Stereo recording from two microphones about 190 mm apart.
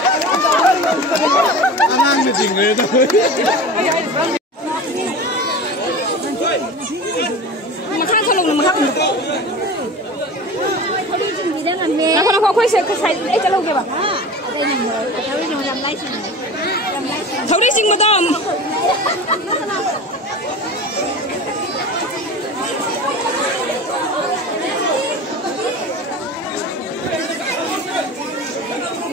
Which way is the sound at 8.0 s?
50° left (ahead or behind).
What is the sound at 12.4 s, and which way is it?
Speech, centre (ahead or behind).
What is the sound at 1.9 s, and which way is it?
Speech, 60° left (ahead or behind).